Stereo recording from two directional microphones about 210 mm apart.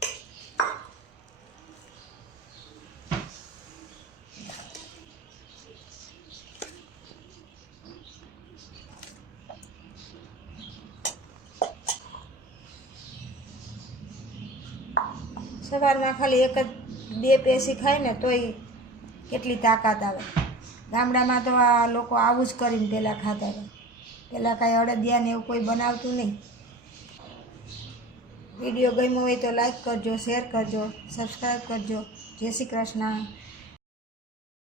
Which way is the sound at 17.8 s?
40° left (ahead or behind).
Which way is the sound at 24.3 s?
45° left (ahead or behind).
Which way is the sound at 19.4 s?
40° left (ahead or behind).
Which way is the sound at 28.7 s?
40° left (ahead or behind).